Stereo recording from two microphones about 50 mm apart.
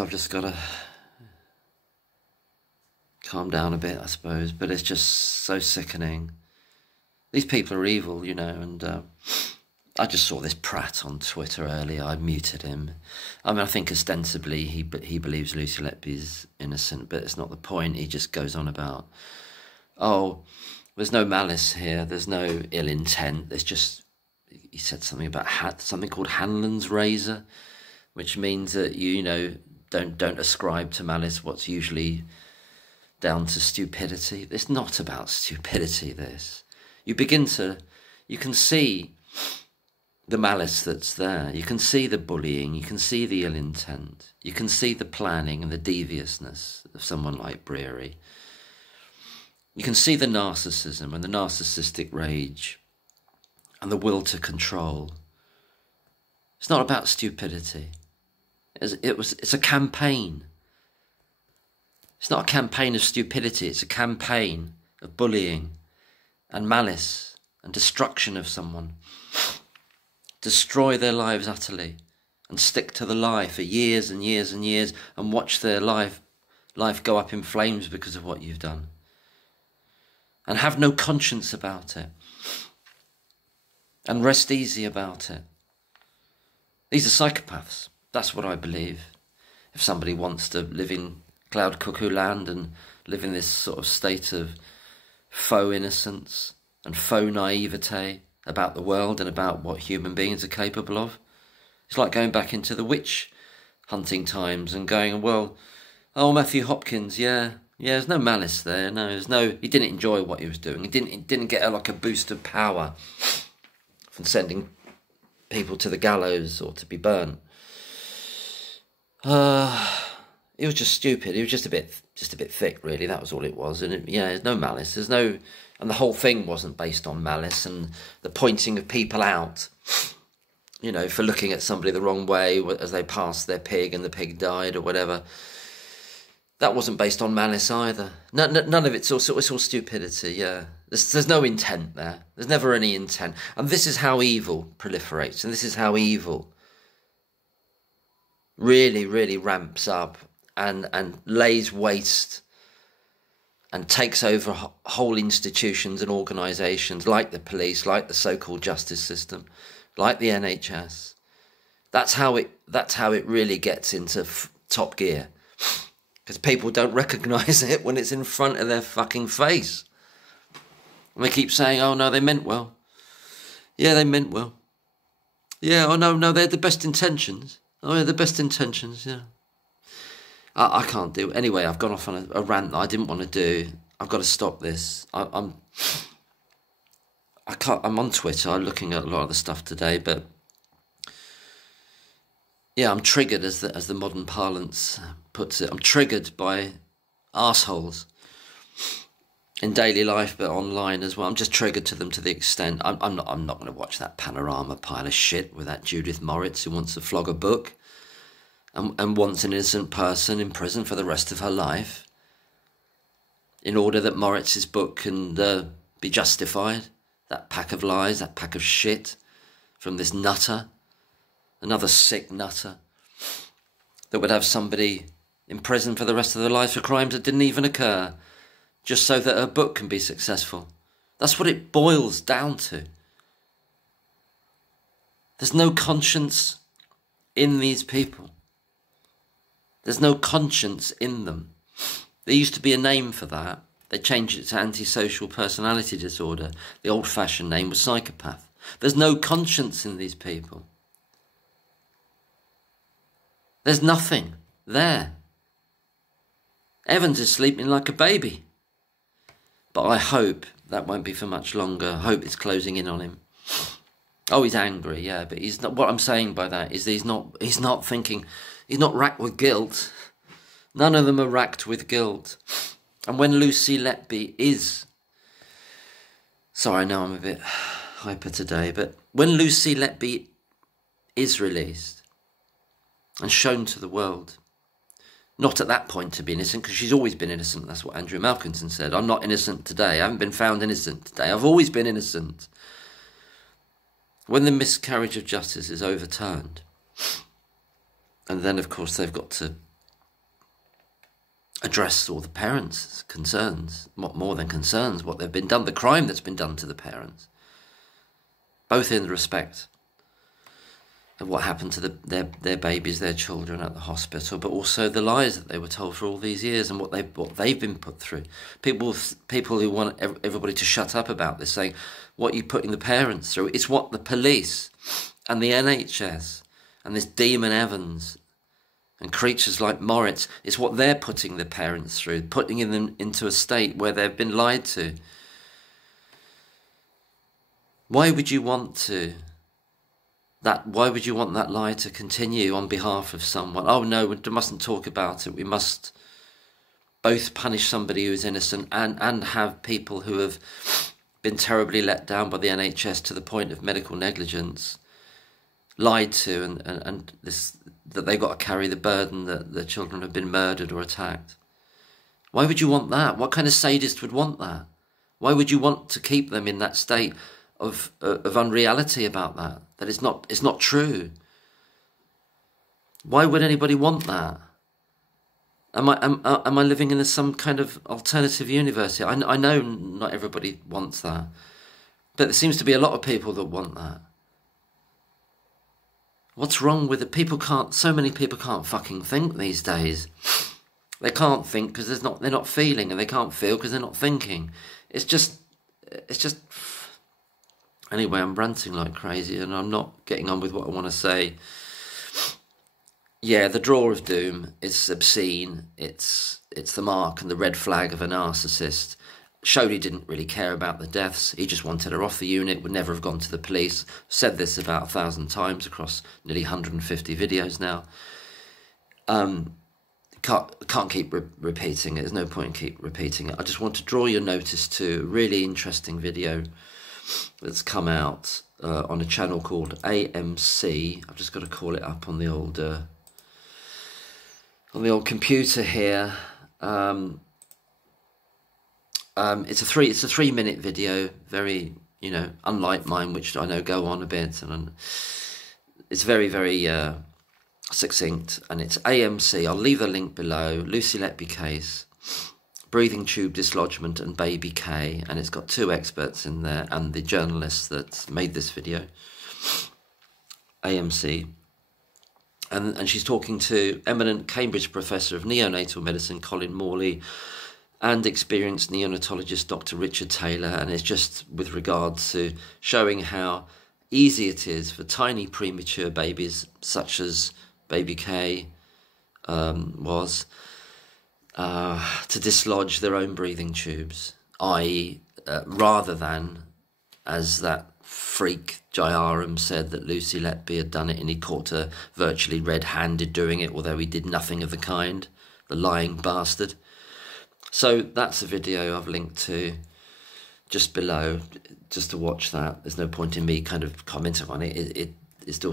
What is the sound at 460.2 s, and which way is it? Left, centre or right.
Speech, left.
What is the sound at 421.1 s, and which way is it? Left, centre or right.
Speech, centre.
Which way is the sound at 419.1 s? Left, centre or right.
Centre.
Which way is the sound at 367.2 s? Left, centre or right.
Left.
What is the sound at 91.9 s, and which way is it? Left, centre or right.
Speech, left.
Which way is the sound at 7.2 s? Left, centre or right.
Left.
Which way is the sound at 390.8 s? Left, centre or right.
Centre.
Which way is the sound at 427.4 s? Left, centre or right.
Left.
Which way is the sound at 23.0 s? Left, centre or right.
Left.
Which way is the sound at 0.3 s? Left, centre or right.
Left.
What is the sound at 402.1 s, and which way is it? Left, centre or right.
Dog, left.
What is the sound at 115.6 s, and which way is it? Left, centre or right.
Speech, left.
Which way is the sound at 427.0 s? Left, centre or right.
Left.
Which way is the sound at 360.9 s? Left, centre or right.
Centre.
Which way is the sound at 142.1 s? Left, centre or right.
Centre.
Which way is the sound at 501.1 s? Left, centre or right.
Left.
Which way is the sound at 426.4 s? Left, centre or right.
Left.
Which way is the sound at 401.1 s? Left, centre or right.
Centre.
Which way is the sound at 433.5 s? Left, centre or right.
Left.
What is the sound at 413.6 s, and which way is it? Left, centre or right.
Speech, left.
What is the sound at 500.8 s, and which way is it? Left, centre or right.
Speech, left.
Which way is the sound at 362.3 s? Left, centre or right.
Centre.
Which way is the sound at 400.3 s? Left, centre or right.
Left.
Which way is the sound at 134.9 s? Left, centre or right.
Centre.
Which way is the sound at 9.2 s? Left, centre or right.
Left.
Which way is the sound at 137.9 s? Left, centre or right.
Centre.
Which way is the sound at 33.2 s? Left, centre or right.
Left.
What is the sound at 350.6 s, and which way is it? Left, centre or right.
Speech, left.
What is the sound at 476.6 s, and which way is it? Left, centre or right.
Speech, centre.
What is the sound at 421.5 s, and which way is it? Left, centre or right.
Speech, left.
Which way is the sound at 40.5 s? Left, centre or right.
Left.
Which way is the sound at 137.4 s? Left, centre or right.
Centre.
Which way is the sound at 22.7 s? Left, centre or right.
Left.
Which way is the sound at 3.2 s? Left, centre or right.
Centre.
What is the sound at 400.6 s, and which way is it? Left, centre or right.
Speech, left.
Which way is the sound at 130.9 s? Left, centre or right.
Centre.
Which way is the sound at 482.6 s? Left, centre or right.
Centre.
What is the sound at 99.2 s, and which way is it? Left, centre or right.
Speech, left.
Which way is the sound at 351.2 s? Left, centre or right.
Centre.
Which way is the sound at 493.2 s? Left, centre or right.
Left.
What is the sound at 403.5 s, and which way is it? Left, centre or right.
Speech, left.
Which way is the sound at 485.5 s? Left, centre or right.
Centre.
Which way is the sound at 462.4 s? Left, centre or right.
Left.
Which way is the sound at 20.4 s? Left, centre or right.
Left.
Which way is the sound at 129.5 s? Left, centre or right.
Left.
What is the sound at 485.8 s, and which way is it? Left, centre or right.
Speech, left.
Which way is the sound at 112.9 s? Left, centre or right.
Left.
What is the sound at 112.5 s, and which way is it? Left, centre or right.
Speech, centre.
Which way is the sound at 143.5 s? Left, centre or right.
Centre.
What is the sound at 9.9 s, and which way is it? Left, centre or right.
Speech, centre.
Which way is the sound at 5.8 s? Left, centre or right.
Left.